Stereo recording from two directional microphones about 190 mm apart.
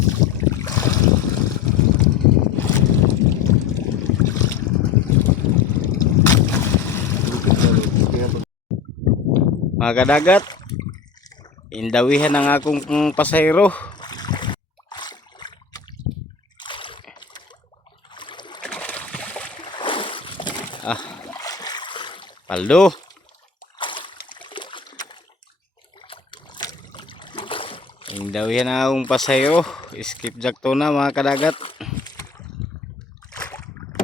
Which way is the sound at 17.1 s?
25° left (ahead or behind).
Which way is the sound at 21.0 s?
20° left (ahead or behind).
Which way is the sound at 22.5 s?
5° left (ahead or behind).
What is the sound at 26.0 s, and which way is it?
Trickle, 25° left (ahead or behind).